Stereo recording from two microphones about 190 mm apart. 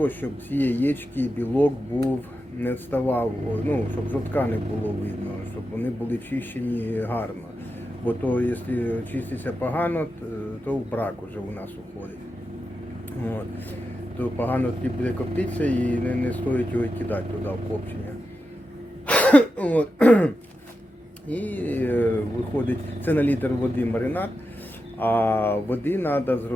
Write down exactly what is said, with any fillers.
Щоб ці яєчки, білок був, не вставав, ну, щоб жовтка не було видно, щоб вони були чищені гарно. Бо то, якщо чиститься погано, то в брак вже у нас уходить. От. То погано тоді буде коптитися і не, не стоїть його кидати туди в копчення. От. І виходить, це на літр води маринад, а води треба зробити.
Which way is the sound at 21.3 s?
10° left (ahead or behind).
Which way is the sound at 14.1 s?
10° left (ahead or behind).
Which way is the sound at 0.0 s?
10° left (ahead or behind).